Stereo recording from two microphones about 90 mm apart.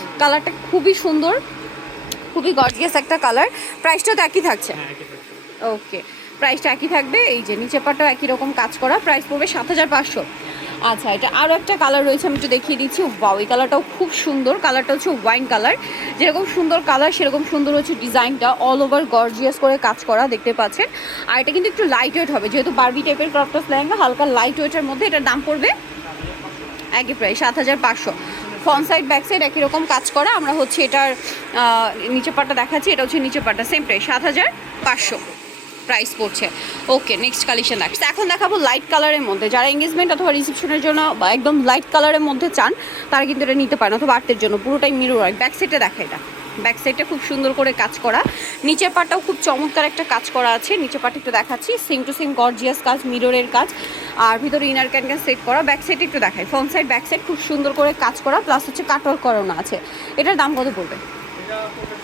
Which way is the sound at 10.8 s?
90° left.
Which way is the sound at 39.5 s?
50° left (ahead or behind).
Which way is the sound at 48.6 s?
10° left (ahead or behind).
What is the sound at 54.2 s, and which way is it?
A woman's voice, 45° left (ahead or behind).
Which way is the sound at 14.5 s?
40° left (ahead or behind).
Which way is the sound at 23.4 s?
50° left (ahead or behind).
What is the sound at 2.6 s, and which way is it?
Speech, 45° left (ahead or behind).